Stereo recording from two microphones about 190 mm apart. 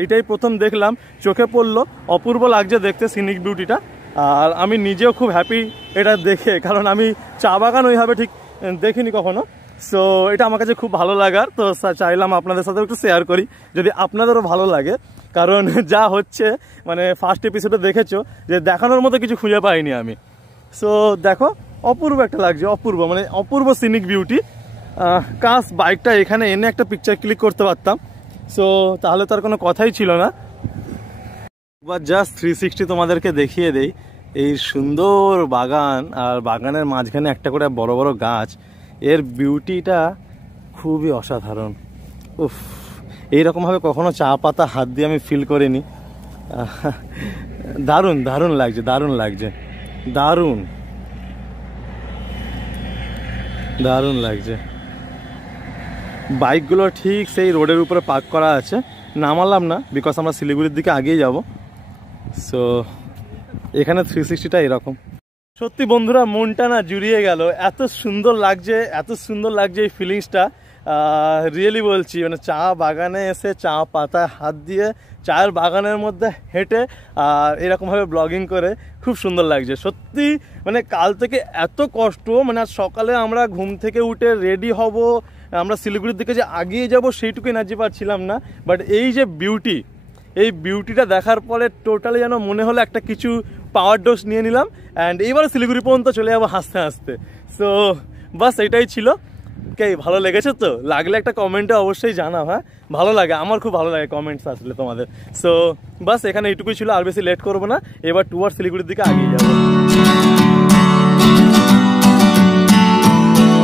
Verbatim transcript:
এটাই প্রথম দেখলাম, চোখে পড়লো, অপূর্ব লাগছে দেখতে সিনিক বিউটিটা। আর আমি নিজেও খুব হ্যাপি এটা দেখে, কারণ আমি চা বাগান ওইভাবে ঠিক দেখিনি কখনো। সো এটা আমার কাছে খুব ভালো লাগার, তো চাইলাম আপনাদের সাথে একটু শেয়ার করি যদি আপনাদেরও ভালো লাগে। কারণ যা হচ্ছে মানে ফার্স্ট এপিসোডে দেখেছো যে দেখানোর মতো কিছু খুঁজে পাইনি আমি। সো দেখো অপূর্ব একটা লাগছে, অপূর্ব মানে অপূর্ব সিনিক বিউটি। কাশ বাইকটা এখানে এনে একটা পিকচার ক্লিক করতে পারতাম, সো তাহলে তো আর কোনো কথাই ছিল না। একবার জাস্ট থ্রি সিক্সটি তোমাদেরকে দেখিয়ে দেই এই সুন্দর বাগান, আর বাগানের মাঝখানে একটা করে বড় বড় গাছ, এর বিউটিটা খুবই অসাধারণ। উফ, এইরকমভাবে কখনো চা পাতা হাত দিয়ে আমি ফিল করিনি। দারুণ দারুণ লাগছে, দারুণ লাগছে, দারুণ দারুণ লাগছে। বাইকগুলো ঠিক সেই রোডের উপরে পার্ক করা আছে, নামালাম না বিকজ আমরা শিলিগুড়ির দিকে আগেই যাব। সো এখানে থ্রি সিক্সটিটা এরকম। সত্যি বন্ধুরা মনটা না জুড়িয়ে গেল, এত সুন্দর লাগছে, এত সুন্দর লাগছে এই ফিলিংসটা। রিয়েলি বলছি, মানে চা বাগানে এসে চা পাতায় হাত দিয়ে চায়ের বাগানের মধ্যে হেঁটে আর এরকমভাবে ব্লগিং করে খুব সুন্দর লাগছে সত্যি। মানে কাল থেকে এত কষ্ট, মানে আজ সকালে আমরা ঘুম থেকে উঠে রেডি হব, আমরা শিলিগুড়ির দিকে যে আগিয়ে যাব সেইটুকু এনার্জি পাচ্ছিলাম না। বাট এই যে বিউটি, এই বিউটিটা দেখার পরে টোটালি যেন মনে হলো একটা কিছু পাওয়ার ডোজ নিয়ে নিলাম, অ্যান্ড এইবারে শিলিগুড়ি পর্যন্ত চলে যাবো হাসতে হাসতে। সো বাস এটাই ছিল। কে ভালো লেগেছে তো? লাগলে একটা কমেন্টে অবশ্যই জানাও। হ্যাঁ, ভালো লাগে, আমার খুব ভালো লাগে কমেন্টস আসলে তোমাদের। সো বাস এখানে এইটুকুই ছিল, আর বেশি লেট করবো না, এবার টুয়ার্ড শিলিগুড়ির দিকে আগিয়ে যাবো।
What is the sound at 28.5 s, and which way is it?
Speech, 30° right (ahead or behind).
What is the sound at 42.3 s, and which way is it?
Speech, centre (ahead or behind).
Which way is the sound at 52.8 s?
50° left (ahead or behind).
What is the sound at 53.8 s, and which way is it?
Speech, 5° right (ahead or behind).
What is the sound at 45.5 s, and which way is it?
Speech, centre (ahead or behind).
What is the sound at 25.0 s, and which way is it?
Speech, 10° left (ahead or behind).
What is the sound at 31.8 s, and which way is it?
Speech, centre (ahead or behind).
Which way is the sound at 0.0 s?
15° right (ahead or behind).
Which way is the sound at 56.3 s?
5° right (ahead or behind).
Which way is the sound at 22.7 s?
20° right (ahead or behind).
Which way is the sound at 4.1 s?
15° right (ahead or behind).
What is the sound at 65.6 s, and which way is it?
Speech, 5° left (ahead or behind).